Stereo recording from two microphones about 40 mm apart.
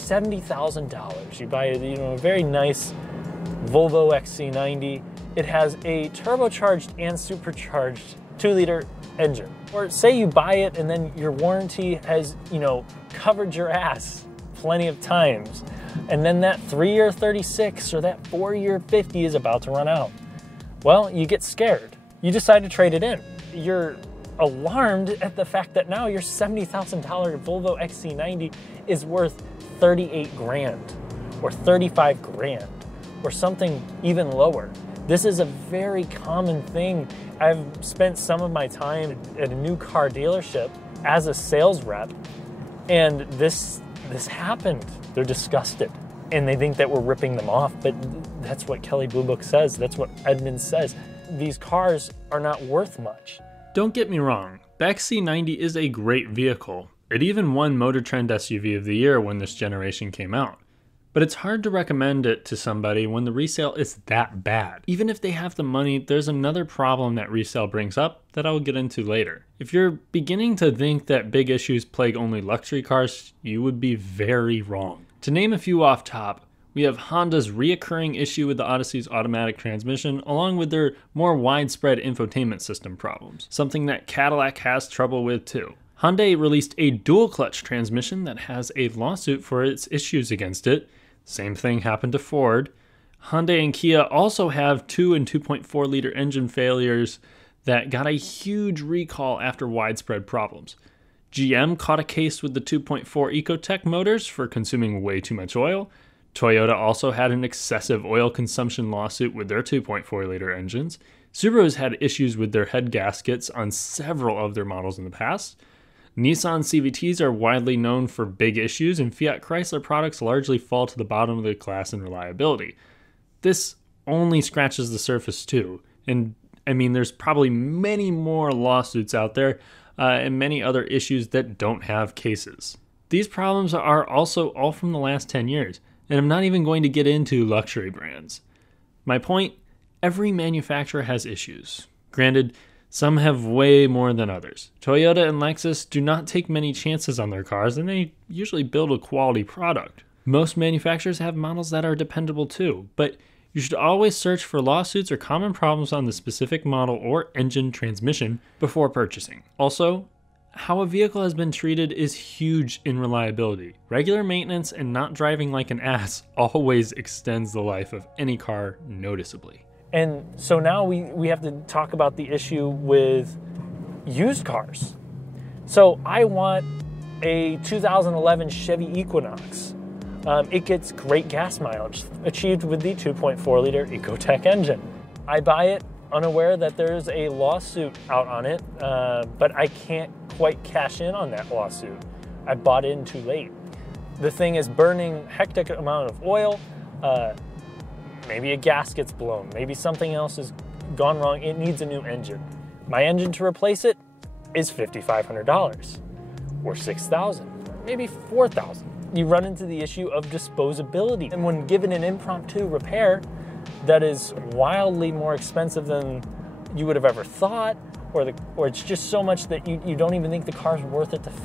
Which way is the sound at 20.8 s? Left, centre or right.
Centre.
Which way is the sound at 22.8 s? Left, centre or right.
Centre.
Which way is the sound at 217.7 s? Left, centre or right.
Centre.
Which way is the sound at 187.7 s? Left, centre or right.
Centre.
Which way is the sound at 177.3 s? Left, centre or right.
Centre.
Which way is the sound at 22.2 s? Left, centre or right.
Right.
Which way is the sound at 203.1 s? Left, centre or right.
Right.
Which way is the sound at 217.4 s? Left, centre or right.
Centre.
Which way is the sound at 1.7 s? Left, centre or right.
Centre.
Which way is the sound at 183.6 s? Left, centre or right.
Centre.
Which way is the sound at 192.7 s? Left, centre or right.
Centre.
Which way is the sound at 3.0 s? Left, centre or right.
Centre.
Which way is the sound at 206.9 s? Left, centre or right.
Centre.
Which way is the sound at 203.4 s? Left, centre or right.
Centre.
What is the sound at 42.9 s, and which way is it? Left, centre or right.
Speech, centre.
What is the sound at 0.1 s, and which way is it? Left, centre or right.
Speech, centre.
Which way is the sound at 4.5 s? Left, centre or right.
Centre.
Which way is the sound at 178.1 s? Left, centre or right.
Centre.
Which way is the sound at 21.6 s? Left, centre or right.
Centre.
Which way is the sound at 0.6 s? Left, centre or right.
Left.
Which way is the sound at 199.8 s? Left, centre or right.
Centre.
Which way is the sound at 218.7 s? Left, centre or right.
Right.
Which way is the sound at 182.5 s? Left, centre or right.
Centre.